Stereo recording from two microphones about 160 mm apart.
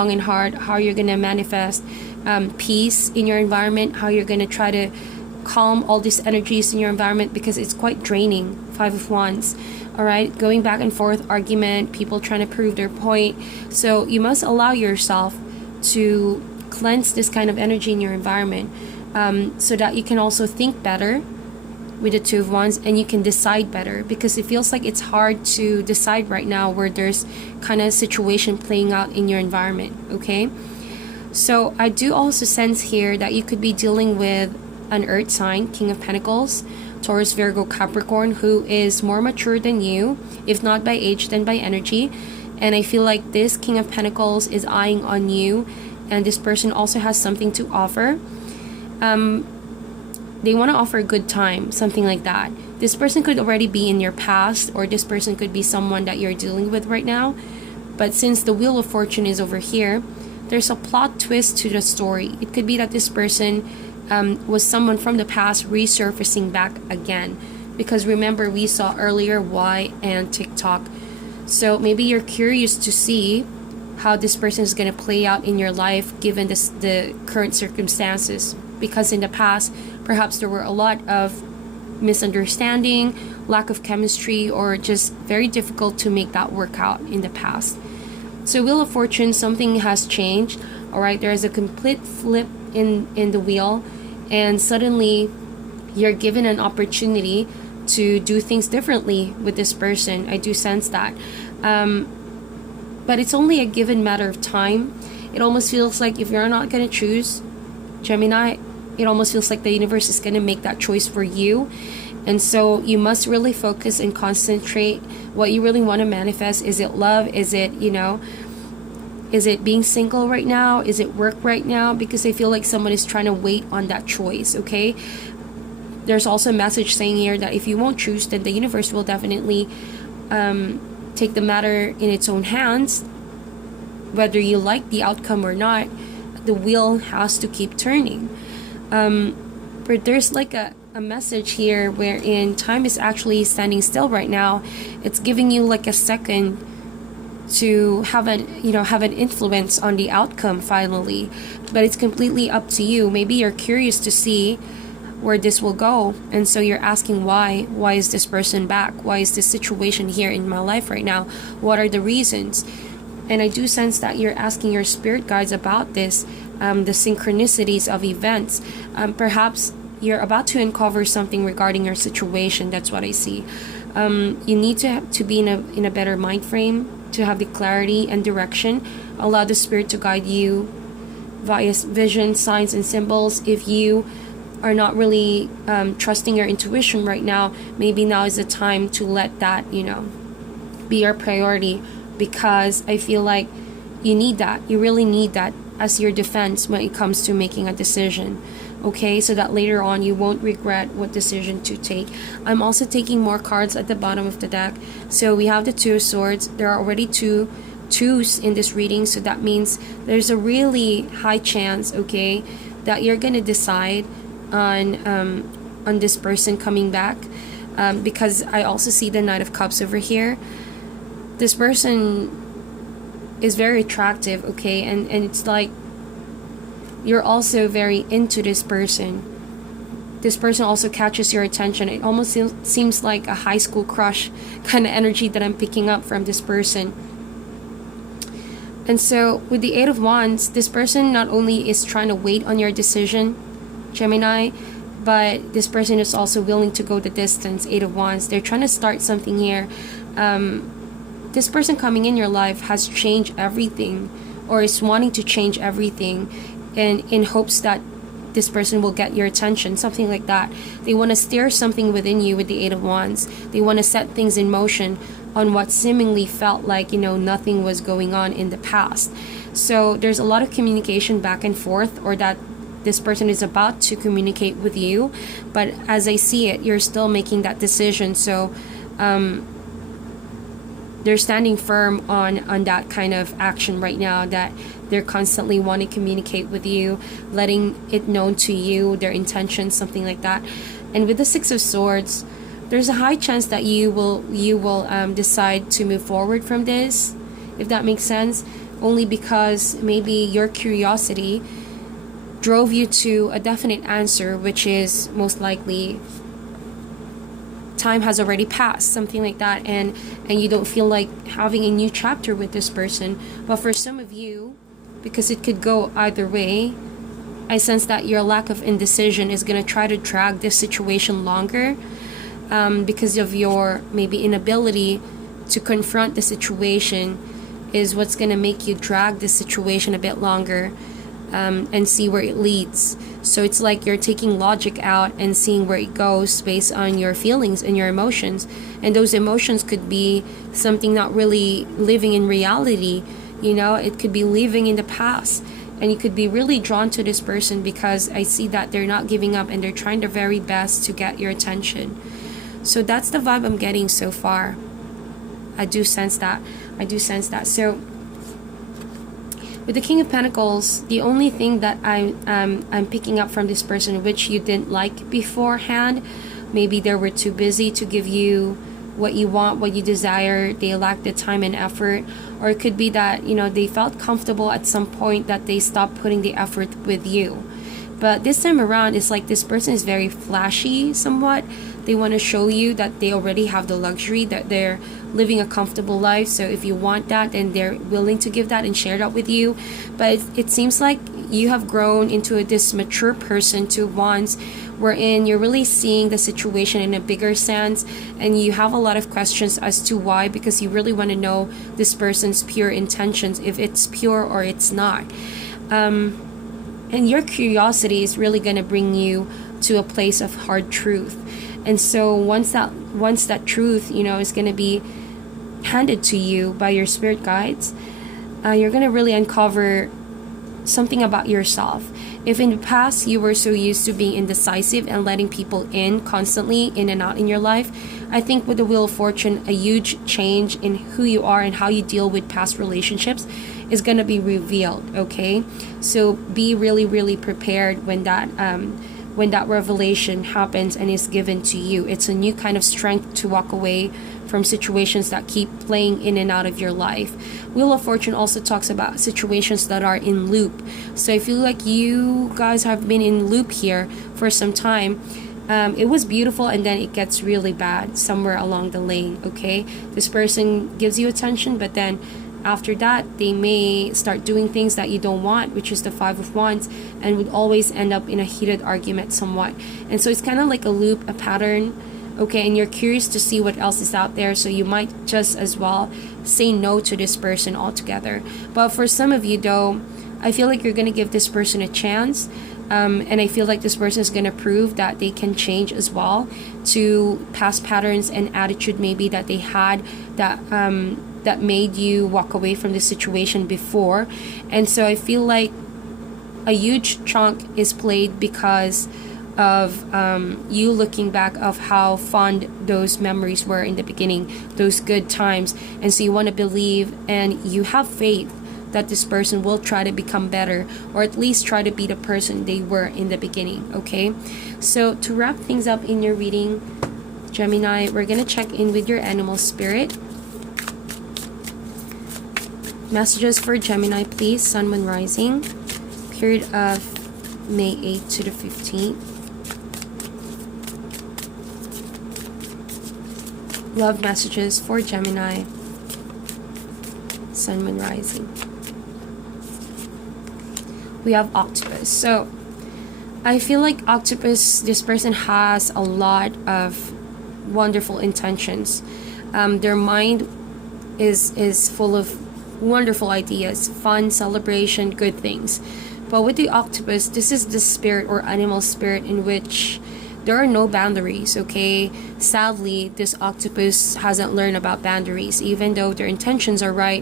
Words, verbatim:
and hard, how you're going to manifest um, peace in your environment, how you're going to try to calm all these energies in your environment, because it's quite draining. Five of Wands. All right, going back and forth, argument, people trying to prove their point. So you must allow yourself to cleanse this kind of energy in your environment, um, so that you can also think better with the Two of Wands, and you can decide better, because it feels like it's hard to decide right now where there's kind of a situation playing out in your environment. Okay, so I do also sense here that you could be dealing with an earth sign, King of Pentacles, Taurus, Virgo, Capricorn, who is more mature than you, if not by age then by energy. And I feel like this King of Pentacles is eyeing on you, and this person also has something to offer. Um, they want to offer a good time, something like that. This person could already be in your past, or this person could be someone that you're dealing with right now. But since the Wheel of Fortune is over here, there's a plot twist to the story. It could be that this person um, was someone from the past resurfacing back again. Because remember, we saw earlier why and TikTok. So maybe you're curious to see how this person is going to play out in your life given this, the current circumstances. Because in the past, perhaps there were a lot of misunderstanding, lack of chemistry, or just very difficult to make that work out in the past. So Wheel of Fortune, something has changed. All right, there is a complete flip in, in the wheel, and suddenly you're given an opportunity to do things differently with this person. I do sense that. Um, but it's only a given matter of time. It almost feels like if you're not going to choose, Gemini, it almost feels like the universe is going to make that choice for you. And so you must really focus and concentrate. What you really want to manifest. Is it love? Is it, you know, is it being single right now? Is it work right now? Because I feel like someone is trying to wait on that choice, okay? There's also a message saying here that if you won't choose, then the universe will definitely um, take the matter in its own hands. Whether you like the outcome or not, the wheel has to keep turning. Um, but there's like a, a message here wherein time is actually standing still right now. It's giving you like a second to have an, you know, have an influence on the outcome finally. But it's completely up to you. Maybe you're curious to see where this will go, and so you're asking why why is this person back? Why is this situation here in my life right now? What are the reasons? And I do sense that you're asking your spirit guides about this, um, the synchronicities of events. Um, perhaps you're about to uncover something regarding your situation. That's what I see. Um, you need to have, to be in a in a better mind frame, to have the clarity and direction. Allow the Spirit to guide you via visions, signs, and symbols. If you are not really um, trusting your intuition right now, maybe now is the time to let that, you know, be your priority, because I feel like you need that. You really need that as your defense when it comes to making a decision. Okay, so that later on you won't regret what decision to take. I'm also taking more cards at the bottom of the deck. So we have the Two of Swords. There are already two twos in this reading, so that means there's a really high chance, okay, that you're gonna decide on um, on this person coming back, um, because I also see the Knight of Cups over here. This person is very attractive, okay, and and it's like you're also very into this person. This person also catches your attention. It almost seems, seems like a high school crush kind of energy that I'm picking up from this person. And so with the Eight of Wands, this person not only is trying to wait on your decision, Gemini, but this person is also willing to go the distance. Eight of Wands. They're trying to start something here. Um, this person coming in your life has changed everything, or is wanting to change everything, and in hopes that this person will get your attention, something like that. They want to stir something within you with the Eight of Wands. They want to set things in motion on what seemingly felt like, you know, nothing was going on in the past. So there's a lot of communication back and forth, or that this person is about to communicate with you, but as I see it, you're still making that decision. So um, they're standing firm on on that kind of action right now, that they're constantly wanting to communicate with you, letting it known to you their intentions, something like that. And with the Six of Swords, there's a high chance that you will you will um, decide to move forward from this, if that makes sense, only because maybe your curiosity drove you to a definite answer, which is most likely time has already passed, something like that, and and you don't feel like having a new chapter with this person. But for some of you, because it could go either way, I sense that your lack of indecision is going to try to drag this situation longer, um, because of your maybe inability to confront the situation is what's going to make you drag the situation a bit longer, um, and see where it leads. So it's like you're taking logic out and seeing where it goes based on your feelings and your emotions. And those emotions could be something not really living in reality. You know, it could be living in the past. And you could be really drawn to this person because I see that they're not giving up and they're trying their very best to get your attention. So that's the vibe I'm getting so far. I do sense that. I do sense that. So with the King of Pentacles, the only thing that I'm, um, I'm picking up from this person, which you didn't like beforehand, maybe they were too busy to give you what you want, what you desire, they lacked the time and effort, or it could be that, you know, they felt comfortable at some point that they stopped putting the effort with you. But this time around, it's like this person is very flashy somewhat. They want to show you that they already have the luxury, that they're living a comfortable life. So if you want that, then they're willing to give that and share that with you. But it, it seems like you have grown into a, this mature person to once, wherein you're really seeing the situation in a bigger sense, and you have a lot of questions as to why, because you really want to know this person's pure intentions, if it's pure or it's not. Um, and your curiosity is really going to bring you to a place of hard truth. And so once that once that truth, you know, is going to be handed to you by your spirit guides, uh, you're going to really uncover something about yourself. If in the past you were so used to being indecisive and letting people in constantly, in and out in your life, I think with the Wheel of Fortune, a huge change in who you are and how you deal with past relationships is going to be revealed, okay? So be really, really prepared when that um, when that revelation happens and is given to you. It's a new kind of strength to walk away from situations that keep playing in and out of your life. Wheel of Fortune also talks about situations that are in loop. So I feel like you guys have been in loop here for some time. Um, it was beautiful and then it gets really bad somewhere along the lane, okay? This person gives you attention, but then after that, they may start doing things that you don't want, which is the Five of Wands, and would always end up in a heated argument somewhat. And so it's kind of like a loop, a pattern, okay? And you're curious to see what else is out there, so you might just as well say no to this person altogether. But for some of you, though, I feel like you're going to give this person a chance. Um, and I feel like this person is going to prove that they can change as well to past patterns and attitude maybe that they had that um, that made you walk away from the situation before. And so I feel like a huge chunk is played because of um, you looking back of how fond those memories were in the beginning, those good times. And so you want to believe and you have faith that this person will try to become better, or at least try to be the person they were in the beginning, okay? So to wrap things up in your reading, Gemini, we're going to check in with your animal spirit. Messages for Gemini, please. Sun, Moon, Rising. Period of May eighth to the fifteenth. Love messages for Gemini. Sun, Moon, Rising. We have Octopus. So I feel like Octopus, this person has a lot of wonderful intentions. Um, their mind is is full of wonderful ideas, fun, celebration, good things. But with the Octopus, this is the spirit or animal spirit in which there are no boundaries, okay? Sadly, this Octopus hasn't learned about boundaries. Even though their intentions are right,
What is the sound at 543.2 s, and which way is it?
Speech, 65° right (ahead or behind).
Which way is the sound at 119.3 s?
60° right (ahead or behind).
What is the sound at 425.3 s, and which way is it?
A woman's voice, 70° right (ahead or behind).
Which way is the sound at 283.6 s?
70° right (ahead or behind).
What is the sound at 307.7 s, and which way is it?
A woman's voice, 65° right (ahead or behind).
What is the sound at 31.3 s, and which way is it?
Speech, 65° right (ahead or behind).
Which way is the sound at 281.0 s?
65° right (ahead or behind).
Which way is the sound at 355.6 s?
65° right (ahead or behind).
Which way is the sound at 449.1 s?
60° right (ahead or behind).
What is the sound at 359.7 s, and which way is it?
Speech, 65° right (ahead or behind).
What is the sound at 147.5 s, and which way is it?
A woman's voice, 60° right (ahead or behind).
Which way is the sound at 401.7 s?
65° right (ahead or behind).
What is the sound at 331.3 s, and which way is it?
Speech, 65° right (ahead or behind).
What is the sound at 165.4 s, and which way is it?
A woman's voice, 65° right (ahead or behind).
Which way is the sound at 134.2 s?
60° right (ahead or behind).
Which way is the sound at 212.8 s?
65° right (ahead or behind).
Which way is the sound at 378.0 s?
60° right (ahead or behind).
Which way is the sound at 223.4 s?
65° right (ahead or behind).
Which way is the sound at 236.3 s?
65° right (ahead or behind).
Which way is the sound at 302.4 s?
65° right (ahead or behind).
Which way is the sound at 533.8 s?
60° right (ahead or behind).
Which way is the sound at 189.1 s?
60° right (ahead or behind).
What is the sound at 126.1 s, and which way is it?
Speech, 60° right (ahead or behind).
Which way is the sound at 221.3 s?
65° right (ahead or behind).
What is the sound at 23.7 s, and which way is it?
Speech, 65° right (ahead or behind).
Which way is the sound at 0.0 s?
60° right (ahead or behind).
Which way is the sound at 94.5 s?
55° right (ahead or behind).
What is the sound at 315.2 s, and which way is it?
A woman's voice, 65° right (ahead or behind).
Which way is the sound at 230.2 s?
60° right (ahead or behind).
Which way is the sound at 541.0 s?
65° right (ahead or behind).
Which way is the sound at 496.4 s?
60° right (ahead or behind).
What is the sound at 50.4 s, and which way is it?
A woman's voice, 55° right (ahead or behind).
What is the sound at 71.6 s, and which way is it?
A woman's voice, 60° right (ahead or behind).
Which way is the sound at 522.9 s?
65° right (ahead or behind).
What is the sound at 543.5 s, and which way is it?
A woman's voice, 65° right (ahead or behind).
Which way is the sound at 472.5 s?
55° right (ahead or behind).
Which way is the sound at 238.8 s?
65° right (ahead or behind).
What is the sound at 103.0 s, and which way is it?
A woman's voice, 60° right (ahead or behind).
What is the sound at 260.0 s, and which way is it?
A woman's voice, 65° right (ahead or behind).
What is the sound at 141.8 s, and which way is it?
A woman's voice, 60° right (ahead or behind).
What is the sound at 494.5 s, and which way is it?
A woman's voice, 55° right (ahead or behind).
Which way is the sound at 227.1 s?
60° right (ahead or behind).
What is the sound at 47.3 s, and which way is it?
A woman's voice, 60° right (ahead or behind).